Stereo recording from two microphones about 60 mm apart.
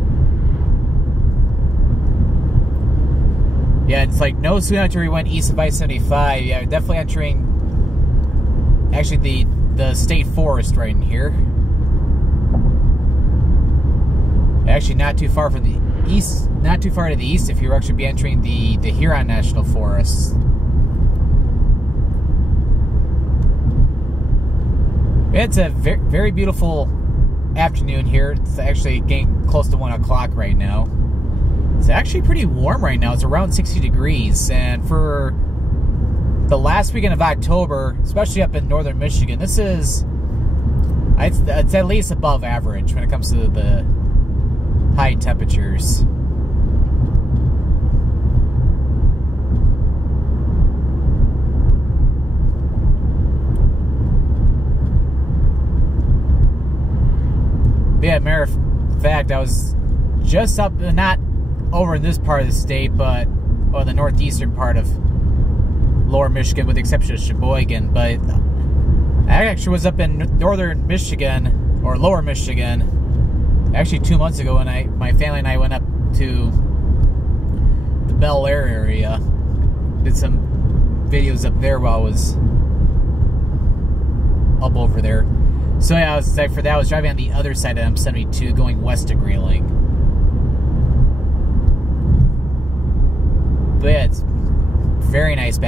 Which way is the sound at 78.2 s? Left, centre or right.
Centre.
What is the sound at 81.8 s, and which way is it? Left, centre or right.
Speech, centre.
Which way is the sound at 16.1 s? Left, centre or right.
Right.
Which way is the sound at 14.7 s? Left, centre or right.
Centre.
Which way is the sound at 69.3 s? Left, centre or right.
Centre.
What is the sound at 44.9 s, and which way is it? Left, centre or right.
Speech, centre.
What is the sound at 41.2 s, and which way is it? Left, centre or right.
Speech, centre.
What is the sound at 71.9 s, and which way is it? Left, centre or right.
Vehicle, centre.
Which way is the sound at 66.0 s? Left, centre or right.
Centre.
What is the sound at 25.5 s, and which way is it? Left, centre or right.
Speech, centre.